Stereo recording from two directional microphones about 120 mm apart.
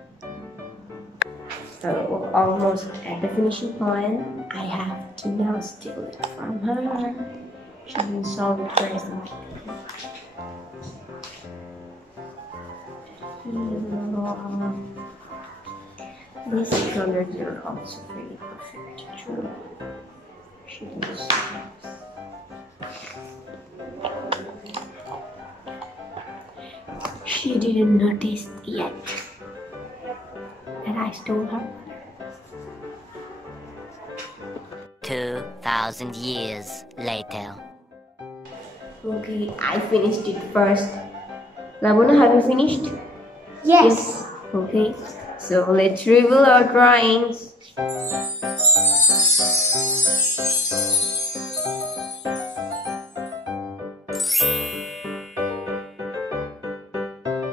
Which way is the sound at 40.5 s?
5° left (ahead or behind).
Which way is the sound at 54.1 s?
Centre (ahead or behind).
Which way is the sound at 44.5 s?
10° left (ahead or behind).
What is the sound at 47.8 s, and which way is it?
Music, 15° right (ahead or behind).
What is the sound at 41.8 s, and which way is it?
Speech, 10° left (ahead or behind).